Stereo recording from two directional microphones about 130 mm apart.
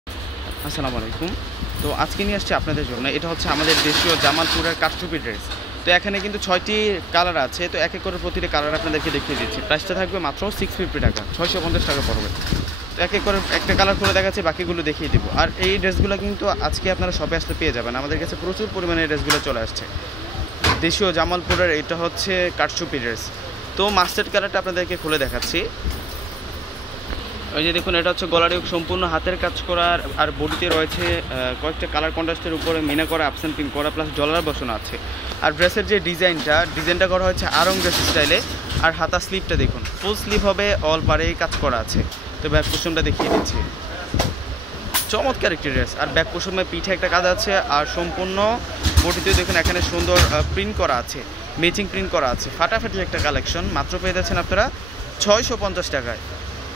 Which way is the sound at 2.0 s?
20° left (ahead or behind).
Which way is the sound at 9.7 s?
5° left (ahead or behind).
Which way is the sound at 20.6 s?
25° left (ahead or behind).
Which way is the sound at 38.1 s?
20° left (ahead or behind).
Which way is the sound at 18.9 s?
15° left (ahead or behind).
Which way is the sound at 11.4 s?
15° left (ahead or behind).